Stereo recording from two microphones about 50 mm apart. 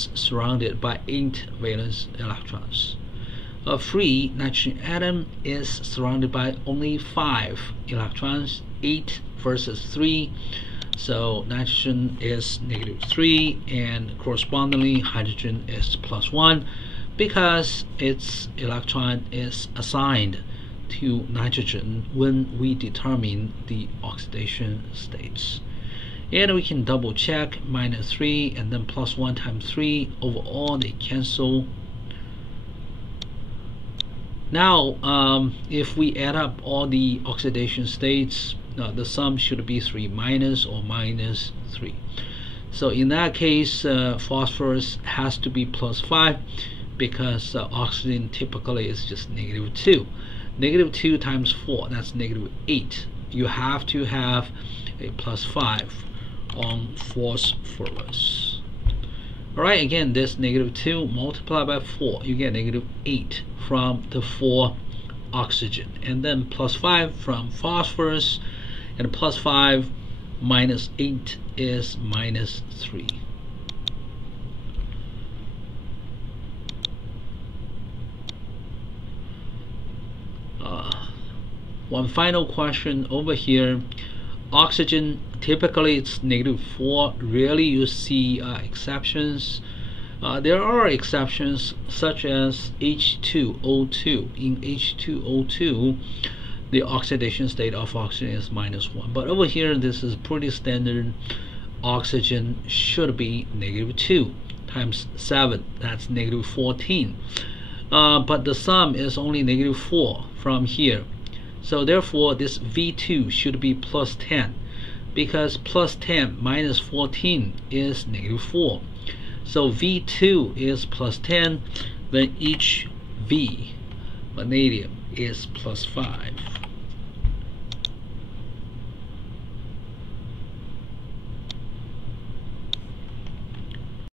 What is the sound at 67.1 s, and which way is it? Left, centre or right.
Speech, centre.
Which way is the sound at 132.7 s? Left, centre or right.
Centre.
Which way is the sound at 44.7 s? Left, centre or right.
Left.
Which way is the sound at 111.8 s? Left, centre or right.
Centre.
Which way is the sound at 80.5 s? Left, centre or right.
Centre.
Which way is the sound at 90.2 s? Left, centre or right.
Centre.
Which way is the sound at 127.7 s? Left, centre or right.
Centre.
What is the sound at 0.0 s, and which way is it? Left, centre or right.
A man's voice, centre.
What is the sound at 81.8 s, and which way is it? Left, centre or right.
Speech, centre.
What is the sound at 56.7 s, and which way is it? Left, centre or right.
Speech, centre.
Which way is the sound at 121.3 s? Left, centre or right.
Centre.